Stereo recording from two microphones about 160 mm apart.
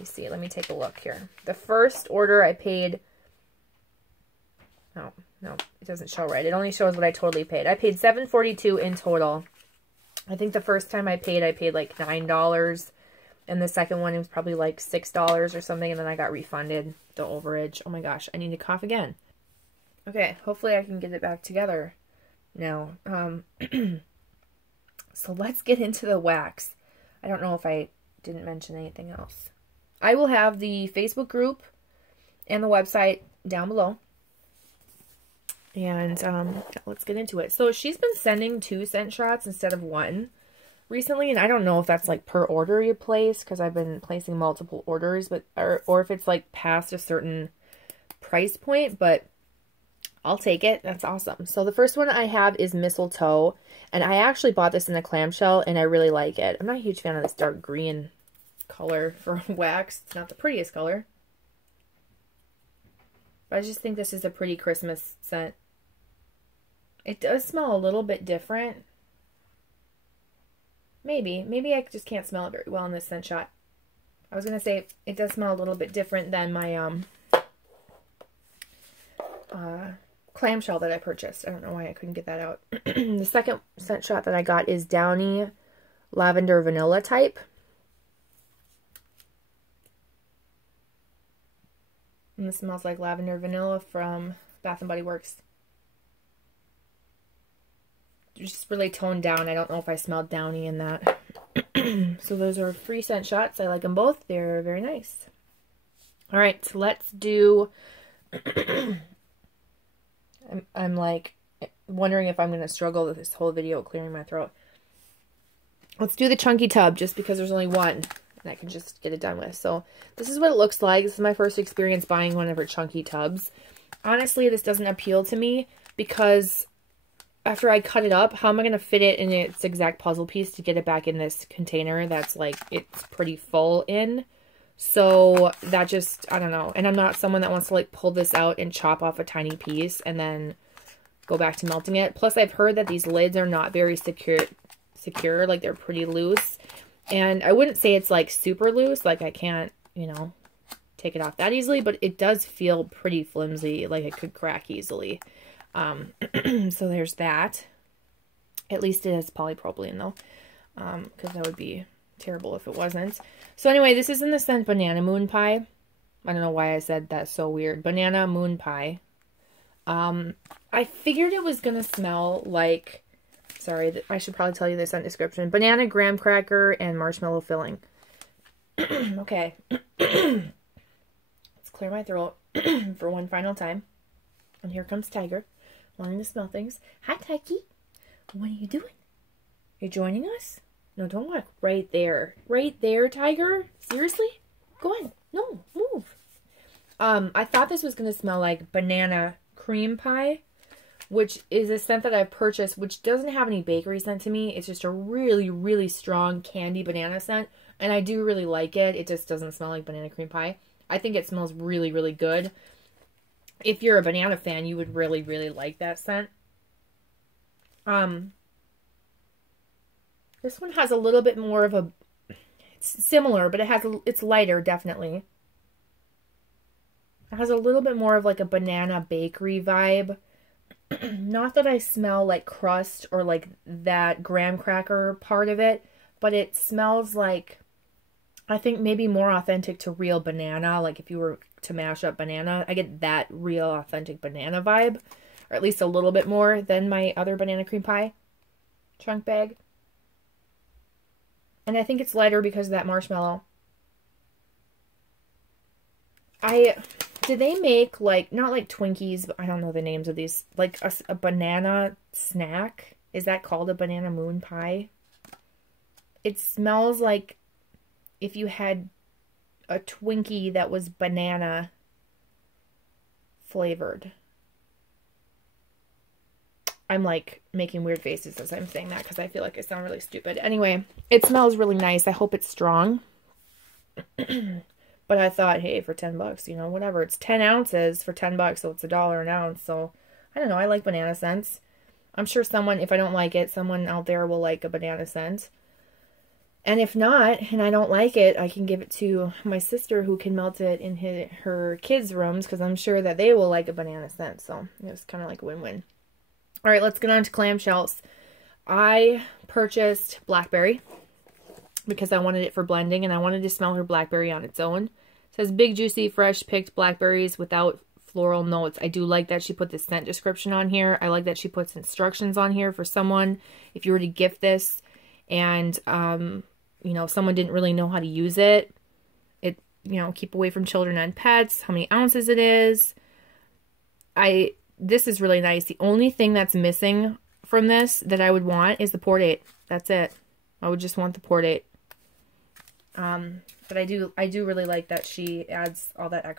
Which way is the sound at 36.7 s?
45° right (ahead or behind).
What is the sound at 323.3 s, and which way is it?
Speech, 40° right (ahead or behind).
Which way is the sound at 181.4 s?
40° right (ahead or behind).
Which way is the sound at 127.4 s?
40° right (ahead or behind).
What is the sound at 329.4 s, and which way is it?
Speech, 55° right (ahead or behind).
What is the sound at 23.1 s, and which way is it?
Speech, 60° right (ahead or behind).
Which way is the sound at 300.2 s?
40° right (ahead or behind).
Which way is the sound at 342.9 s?
50° right (ahead or behind).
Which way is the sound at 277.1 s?
45° right (ahead or behind).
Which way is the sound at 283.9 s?
45° right (ahead or behind).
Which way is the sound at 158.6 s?
40° right (ahead or behind).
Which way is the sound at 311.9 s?
40° right (ahead or behind).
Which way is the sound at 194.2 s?
35° right (ahead or behind).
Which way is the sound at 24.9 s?
60° right (ahead or behind).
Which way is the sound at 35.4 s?
50° right (ahead or behind).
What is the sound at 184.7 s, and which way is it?
Speech, 40° right (ahead or behind).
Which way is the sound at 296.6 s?
40° right (ahead or behind).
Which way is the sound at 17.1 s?
30° right (ahead or behind).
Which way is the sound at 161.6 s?
50° right (ahead or behind).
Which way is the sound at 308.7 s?
40° right (ahead or behind).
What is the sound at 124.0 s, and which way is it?
Speech, 55° right (ahead or behind).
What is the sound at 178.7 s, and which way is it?
Speech, 40° right (ahead or behind).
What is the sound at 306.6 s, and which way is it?
Speech, 55° right (ahead or behind).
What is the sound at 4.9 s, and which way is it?
Speech, 25° right (ahead or behind).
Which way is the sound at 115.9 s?
50° right (ahead or behind).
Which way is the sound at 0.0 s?
20° right (ahead or behind).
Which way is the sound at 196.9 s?
40° right (ahead or behind).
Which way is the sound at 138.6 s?
40° right (ahead or behind).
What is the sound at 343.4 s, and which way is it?
Speech, 65° right (ahead or behind).